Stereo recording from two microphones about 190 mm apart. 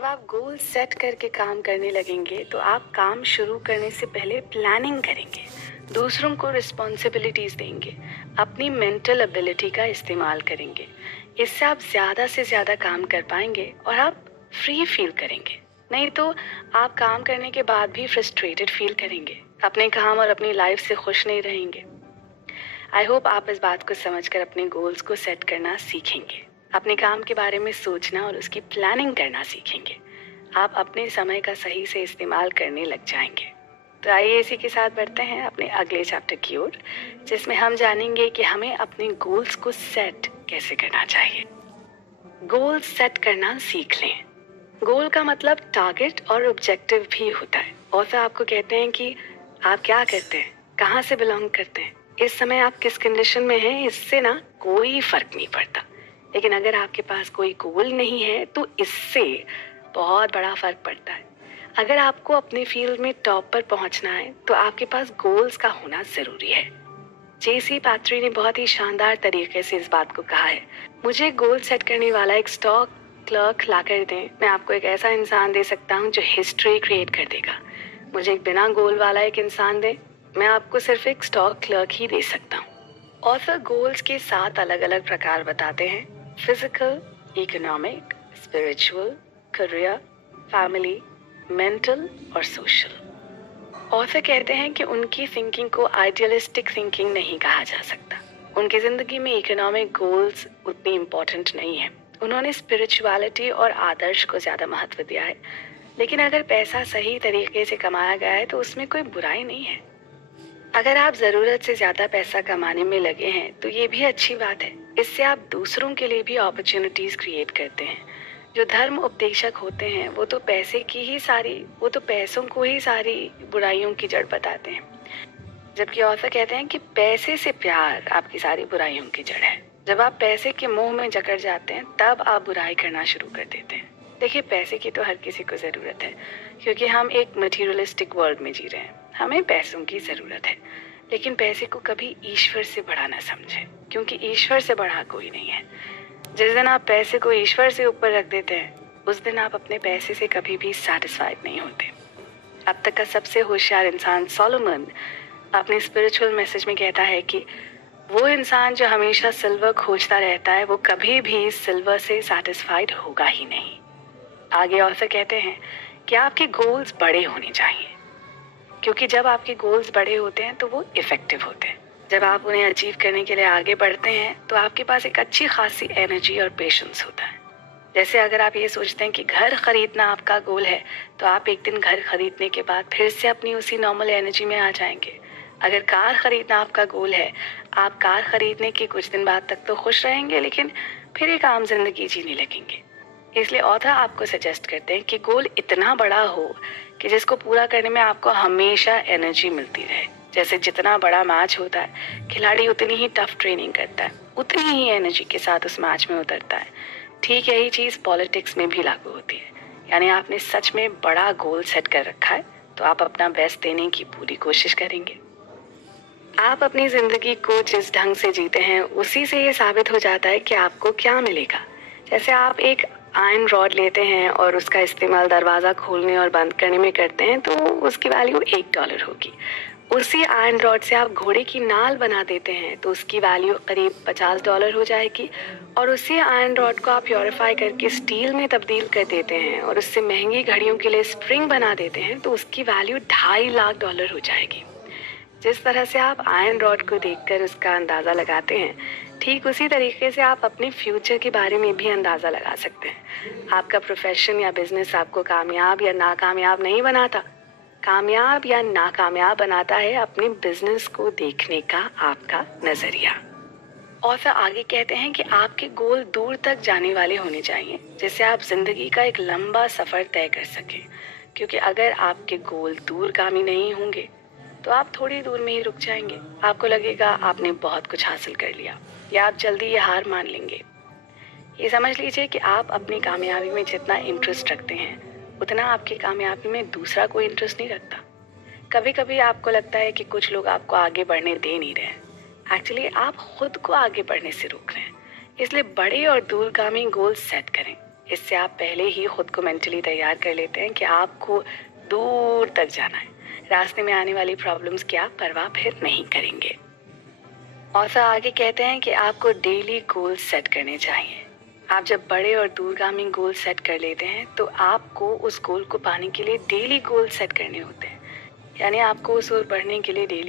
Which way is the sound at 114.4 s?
55° left (ahead or behind).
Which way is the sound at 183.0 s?
60° left (ahead or behind).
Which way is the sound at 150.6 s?
60° left (ahead or behind).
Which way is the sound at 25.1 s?
60° left (ahead or behind).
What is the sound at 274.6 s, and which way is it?
A woman's voice, 55° left (ahead or behind).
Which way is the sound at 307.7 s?
60° left (ahead or behind).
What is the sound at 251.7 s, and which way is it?
A woman's voice, 55° left (ahead or behind).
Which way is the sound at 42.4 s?
55° left (ahead or behind).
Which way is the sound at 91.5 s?
60° left (ahead or behind).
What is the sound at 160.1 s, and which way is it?
Speech, 55° left (ahead or behind).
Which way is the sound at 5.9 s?
55° left (ahead or behind).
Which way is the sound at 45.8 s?
60° left (ahead or behind).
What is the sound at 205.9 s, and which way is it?
A woman's voice, 55° left (ahead or behind).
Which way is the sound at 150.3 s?
45° left (ahead or behind).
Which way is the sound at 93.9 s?
60° left (ahead or behind).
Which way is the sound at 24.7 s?
40° left (ahead or behind).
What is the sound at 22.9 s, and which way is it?
A woman's voice, 55° left (ahead or behind).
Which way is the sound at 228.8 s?
65° left (ahead or behind).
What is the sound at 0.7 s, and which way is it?
A woman's voice, 40° left (ahead or behind).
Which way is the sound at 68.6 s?
55° left (ahead or behind).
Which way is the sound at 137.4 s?
60° left (ahead or behind).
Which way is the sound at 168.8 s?
60° left (ahead or behind).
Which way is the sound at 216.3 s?
55° left (ahead or behind).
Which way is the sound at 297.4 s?
60° left (ahead or behind).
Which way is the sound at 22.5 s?
60° left (ahead or behind).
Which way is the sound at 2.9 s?
65° left (ahead or behind).